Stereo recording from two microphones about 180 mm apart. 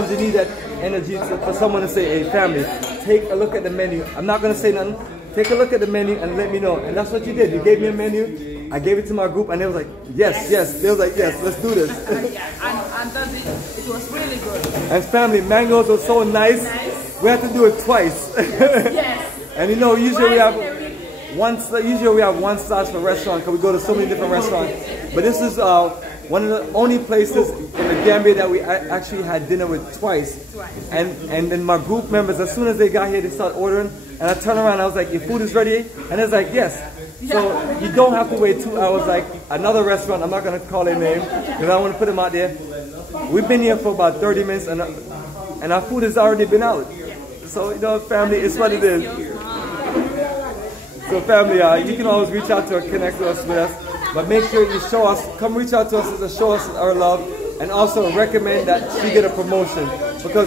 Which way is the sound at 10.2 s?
10° right (ahead or behind).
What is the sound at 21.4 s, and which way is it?
A man's voice, 15° right (ahead or behind).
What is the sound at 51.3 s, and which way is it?
A man's voice, 10° right (ahead or behind).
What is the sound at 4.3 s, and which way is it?
A man's voice, 15° right (ahead or behind).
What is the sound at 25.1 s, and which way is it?
A man's voice, 15° right (ahead or behind).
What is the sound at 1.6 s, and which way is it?
A man's voice, 15° right (ahead or behind).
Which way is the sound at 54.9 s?
15° right (ahead or behind).